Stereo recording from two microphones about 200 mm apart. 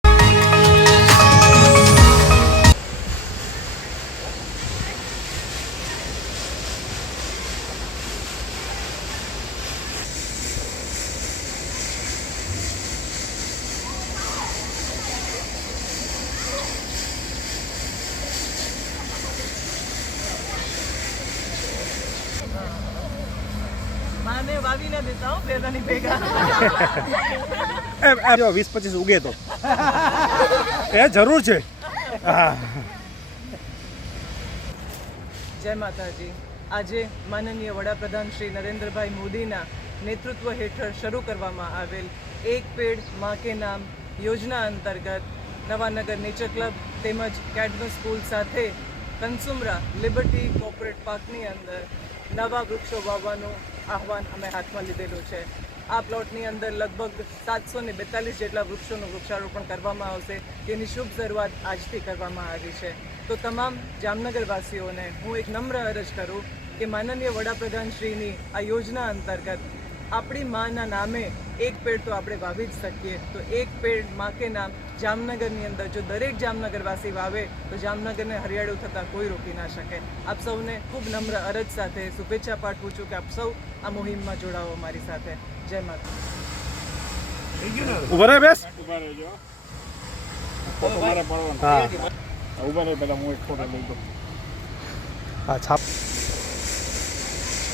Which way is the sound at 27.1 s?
10° right (ahead or behind).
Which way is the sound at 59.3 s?
5° left (ahead or behind).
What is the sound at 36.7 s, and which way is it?
Speech, 5° left (ahead or behind).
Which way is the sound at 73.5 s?
5° left (ahead or behind).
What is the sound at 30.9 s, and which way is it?
Speech, 15° left (ahead or behind).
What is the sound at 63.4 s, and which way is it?
Speech, 5° left (ahead or behind).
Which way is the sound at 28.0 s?
15° left (ahead or behind).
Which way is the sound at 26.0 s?
15° left (ahead or behind).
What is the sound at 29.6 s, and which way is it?
Speech, centre (ahead or behind).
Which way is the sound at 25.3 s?
5° left (ahead or behind).